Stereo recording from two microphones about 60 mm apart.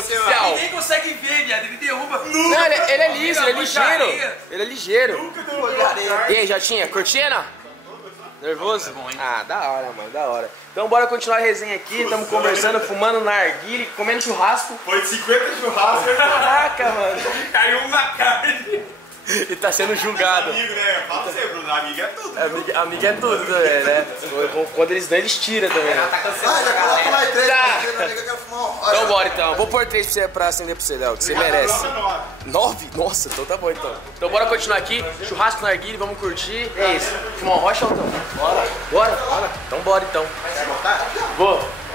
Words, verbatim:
Ninguém consegue ver, viado. Ele derruba. Não, ele, ele é liso, ele é ligeiro. Ele é ligeiro. Nunca derrubou areia. E aí, Jotinha, curtindo? Nervoso? É bom, hein? Ah, da hora, mano, da hora. Então bora continuar a resenha aqui, estamos conversando, fumando narguile, comendo churrasco. Foi de cinquenta churrascos. Caraca, mano. Caiu uma carne. E tá sendo julgado. Amigo, né? Fala pra você, Bruno, amigo é tudo. Amigo, amigo é tudo também, né? Quando eles dão, eles tiram também. Né? Ah, já coloca mais três, tá. Eu quero fumar um. Então bora então, vou pôr três pra, você, pra acender pra você, Léo, que você merece. Nove? Nossa, então tá bom então. Então bora continuar aqui, churrasco narguile, vamos curtir. É isso. Fumar um rocha ou então? Bora. Bora? Bora. Então bora então. Vai voltar? Vou.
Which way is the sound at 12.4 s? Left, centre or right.
Centre.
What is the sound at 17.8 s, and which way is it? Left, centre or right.
Speech, left.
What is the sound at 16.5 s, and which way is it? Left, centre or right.
Speech, centre.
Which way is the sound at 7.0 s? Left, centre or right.
Right.